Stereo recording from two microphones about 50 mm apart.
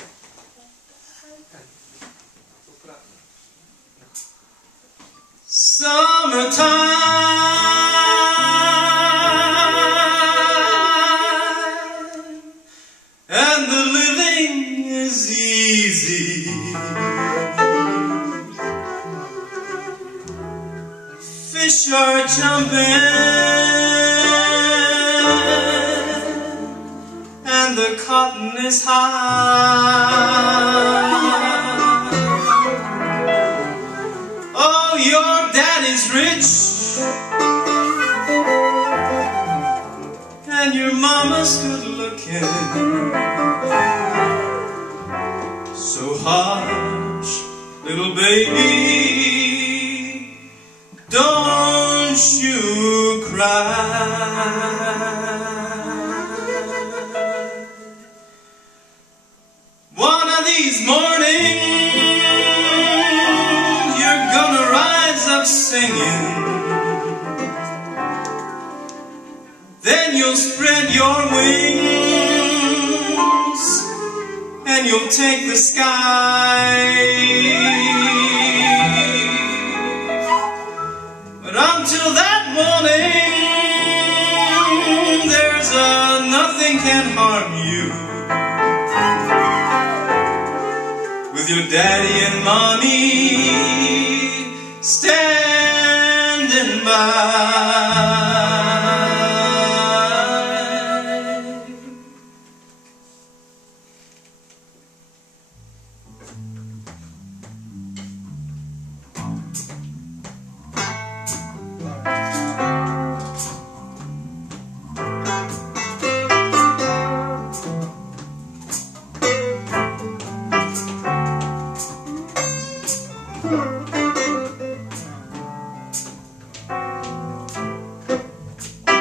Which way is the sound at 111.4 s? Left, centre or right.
Centre.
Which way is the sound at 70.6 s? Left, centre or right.
Centre.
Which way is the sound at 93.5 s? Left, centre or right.
Left.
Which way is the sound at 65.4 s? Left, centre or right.
Centre.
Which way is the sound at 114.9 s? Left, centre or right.
Centre.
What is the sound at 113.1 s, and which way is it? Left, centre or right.
Music, centre.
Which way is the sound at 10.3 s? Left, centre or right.
Centre.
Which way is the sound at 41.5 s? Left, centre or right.
Centre.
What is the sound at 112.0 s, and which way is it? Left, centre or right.
Music, centre.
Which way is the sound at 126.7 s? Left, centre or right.
Left.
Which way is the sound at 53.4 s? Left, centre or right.
Left.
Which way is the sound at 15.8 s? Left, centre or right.
Centre.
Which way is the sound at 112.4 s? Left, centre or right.
Centre.